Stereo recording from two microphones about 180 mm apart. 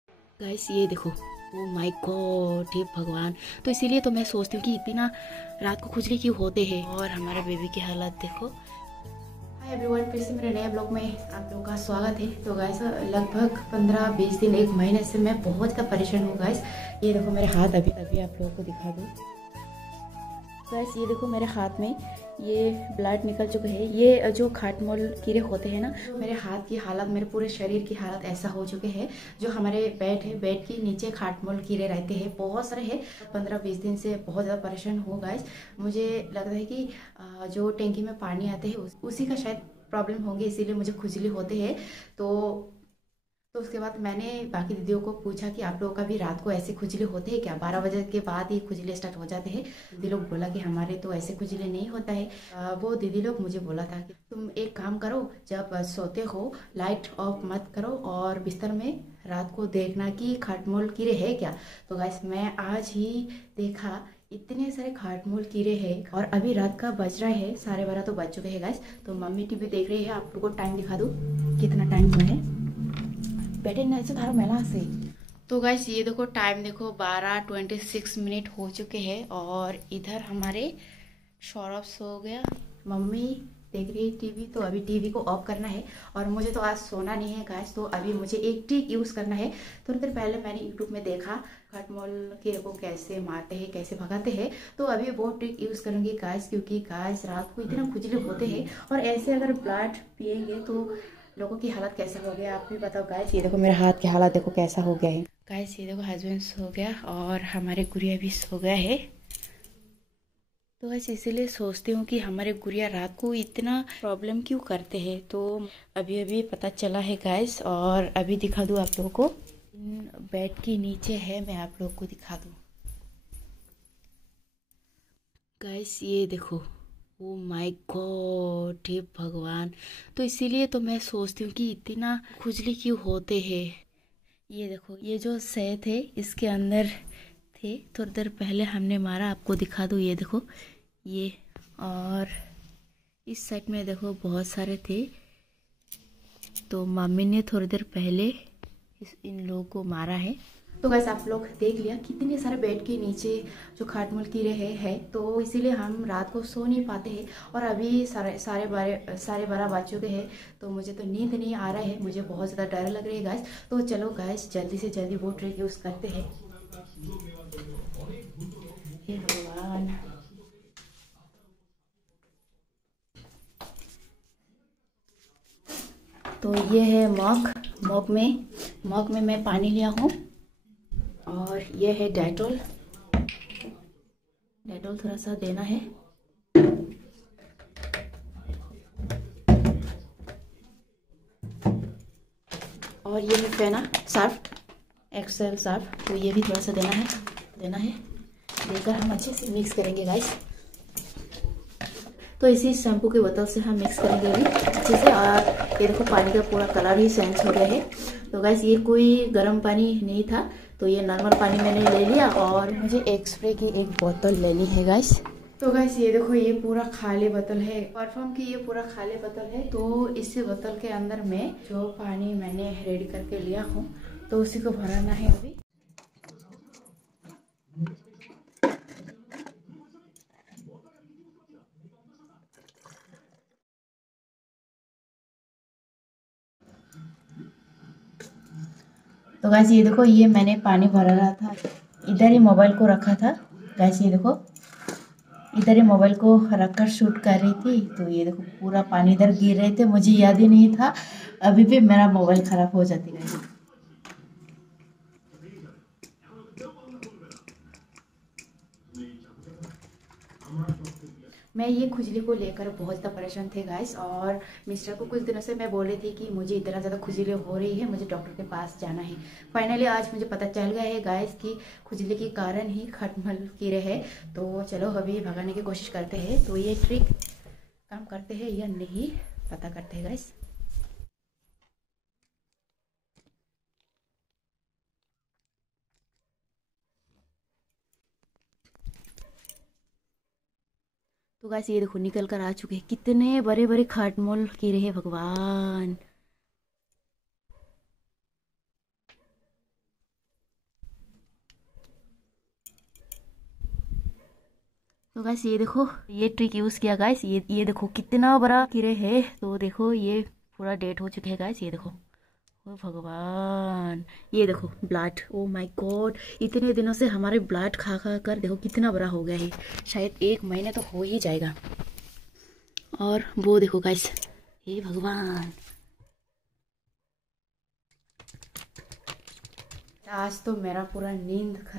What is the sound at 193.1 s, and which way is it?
Speech, centre (ahead or behind).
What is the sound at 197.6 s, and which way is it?
Speech, 5° right (ahead or behind).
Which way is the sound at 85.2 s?
Centre (ahead or behind).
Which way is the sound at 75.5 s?
5° right (ahead or behind).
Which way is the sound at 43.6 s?
Centre (ahead or behind).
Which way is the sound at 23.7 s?
25° left (ahead or behind).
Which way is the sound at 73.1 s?
10° right (ahead or behind).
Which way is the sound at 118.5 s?
10° right (ahead or behind).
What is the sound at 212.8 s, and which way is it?
Speech, 5° left (ahead or behind).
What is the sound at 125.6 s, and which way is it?
Speech, 30° left (ahead or behind).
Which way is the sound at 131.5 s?
10° left (ahead or behind).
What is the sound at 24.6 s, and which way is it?
Speech, 15° left (ahead or behind).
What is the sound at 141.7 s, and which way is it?
A woman's voice, 10° right (ahead or behind).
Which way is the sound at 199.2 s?
15° left (ahead or behind).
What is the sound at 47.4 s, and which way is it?
A woman's voice, centre (ahead or behind).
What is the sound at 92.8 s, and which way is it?
A woman's voice, 5° right (ahead or behind).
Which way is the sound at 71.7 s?
15° right (ahead or behind).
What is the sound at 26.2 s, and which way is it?
Speech, 5° left (ahead or behind).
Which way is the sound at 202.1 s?
10° right (ahead or behind).